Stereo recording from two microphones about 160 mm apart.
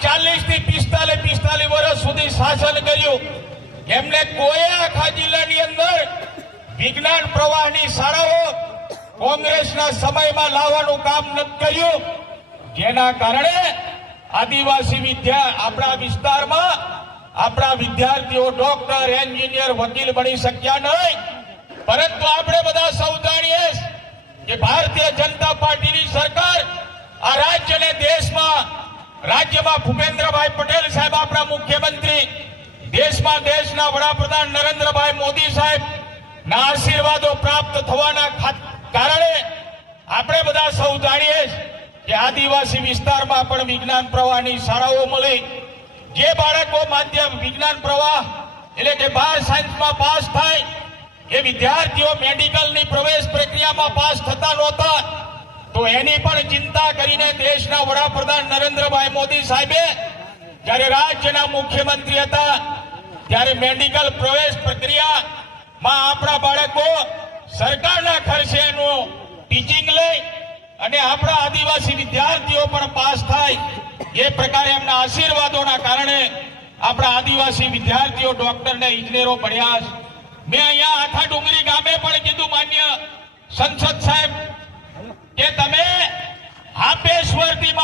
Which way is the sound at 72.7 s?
10° right (ahead or behind).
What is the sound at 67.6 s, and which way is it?
A man's voice, 10° right (ahead or behind).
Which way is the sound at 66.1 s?
15° right (ahead or behind).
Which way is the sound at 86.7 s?
15° left (ahead or behind).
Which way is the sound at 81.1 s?
10° left (ahead or behind).